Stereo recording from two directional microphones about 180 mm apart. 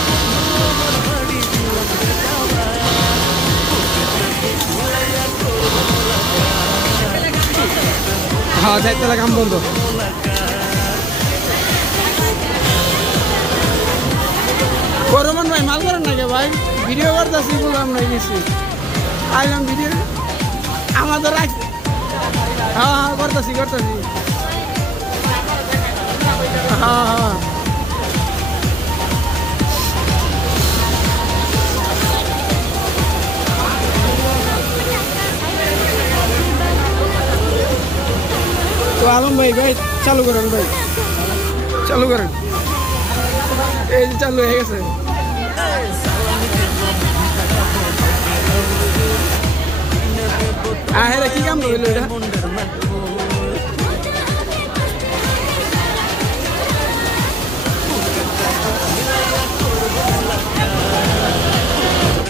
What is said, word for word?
হ্যাঁ চারতলা কাম বন্ধ। রোমান ভাই মাল করেন নাকি ভাই? ভিডিও করতেছি বললাম না গেছি আইলাম ভিডিও আমাদের হ্যাঁ হ্যাঁ করতেছি করতেছি হ্যাঁ হ্যাঁ তো আলম ভাই ভাই চালু করেন ভাই চালু করেন এই যে চালু হয়ে গেছে। আরে কি কাম হইলো এটা?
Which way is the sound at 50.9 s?
10° left (ahead or behind).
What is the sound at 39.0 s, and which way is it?
Speech, 45° left (ahead or behind).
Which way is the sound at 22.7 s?
5° left (ahead or behind).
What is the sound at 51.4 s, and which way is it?
Speech, centre (ahead or behind).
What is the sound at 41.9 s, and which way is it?
Speech, 10° left (ahead or behind).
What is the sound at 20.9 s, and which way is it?
Speech, 5° left (ahead or behind).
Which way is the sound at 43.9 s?
5° left (ahead or behind).